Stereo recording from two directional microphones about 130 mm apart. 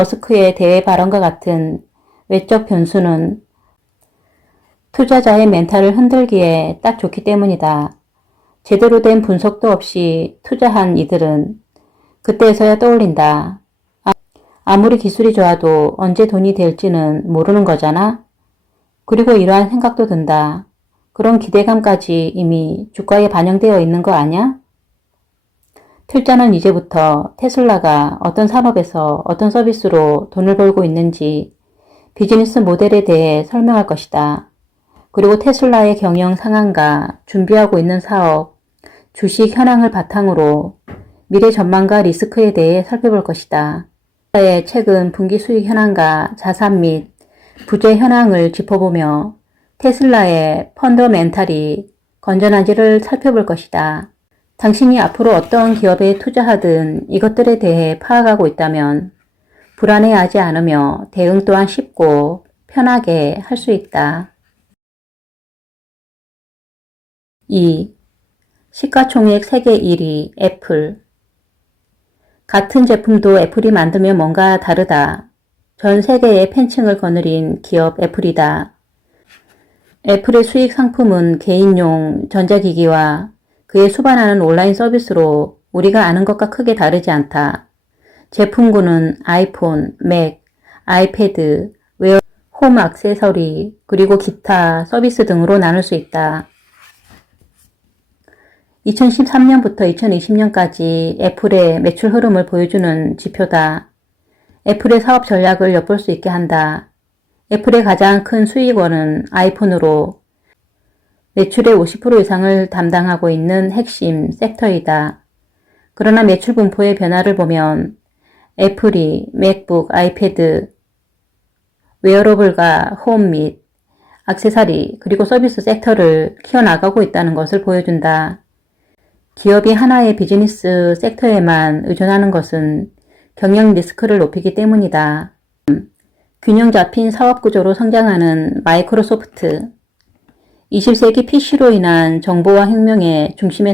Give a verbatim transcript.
머스크의 대외 발언과 같은 외적 변수는 투자자의 멘탈을 흔들기에 딱 좋기 때문이다. 제대로 된 분석도 없이 투자한 이들은 그때서야 떠올린다. 아무리 기술이 좋아도 언제 돈이 될지는 모르는 거잖아. 그리고 이러한 생각도 든다. 그런 기대감까지 이미 주가에 반영되어 있는 거 아냐? 투자는 이제부터 테슬라가 어떤 산업에서 어떤 서비스로 돈을 벌고 있는지 비즈니스 모델에 대해 설명할 것이다. 그리고 테슬라의 경영 상황과 준비하고 있는 사업, 주식 현황을 바탕으로 미래 전망과 리스크에 대해 살펴볼 것이다. 테슬라의 최근 분기 수익 현황과 자산 및 부재 현황을 짚어보며 테슬라의 펀더멘탈이 건전한지를 살펴볼 것이다. 당신이 앞으로 어떤 기업에 투자하든 이것들에 대해 파악하고 있다면 불안해하지 않으며 대응 또한 쉽고 편하게 할 수 있다. 이. 시가총액 세계 일 위 애플. 같은 제품도 애플이 만들면 뭔가 다르다. 전 세계에 팬층을 거느린 기업 애플이다. 애플의 수익 상품은 개인용 전자기기와 그에 수반하는 온라인 서비스로 우리가 아는 것과 크게 다르지 않다. 제품군은 아이폰, 맥, 아이패드, 웨어, 홈 액세서리, 그리고 기타 서비스 등으로 나눌 수 있다. 이천십삼 년부터 이천이십 년까지 애플의 매출 흐름을 보여주는 지표다. 애플의 사업 전략을 엿볼 수 있게 한다. 애플의 가장 큰 수익원은 아이폰으로 매출의 오십 퍼센트 이상을 담당하고 있는 핵심 섹터이다. 그러나 매출 분포의 변화를 보면 애플이 맥북, 아이패드, 웨어러블과 홈 및 액세서리 그리고 서비스 섹터를 키워나가고 있다는 것을 보여준다. 기업이 하나의 비즈니스 섹터에만 의존하는 것은 경영 리스크를 높이기 때문이다. 균형 잡힌 사업 구조로 성장하는 마이크로소프트. 이십 세기 피씨로 인한 정보화 혁명의 중심에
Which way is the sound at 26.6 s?
20° right (ahead or behind).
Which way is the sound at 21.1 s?
25° right (ahead or behind).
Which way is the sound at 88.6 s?
15° right (ahead or behind).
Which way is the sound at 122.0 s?
20° right (ahead or behind).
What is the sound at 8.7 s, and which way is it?
Speech, 15° right (ahead or behind).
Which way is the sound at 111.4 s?
15° right (ahead or behind).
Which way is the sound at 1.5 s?
15° right (ahead or behind).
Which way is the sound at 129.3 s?
20° right (ahead or behind).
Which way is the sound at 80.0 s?
20° right (ahead or behind).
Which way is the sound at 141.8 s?
30° right (ahead or behind).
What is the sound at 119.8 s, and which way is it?
A woman's voice, 25° right (ahead or behind).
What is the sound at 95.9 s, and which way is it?
Speech, 20° right (ahead or behind).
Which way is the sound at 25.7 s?
25° right (ahead or behind).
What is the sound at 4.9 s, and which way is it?
A woman's voice, 25° right (ahead or behind).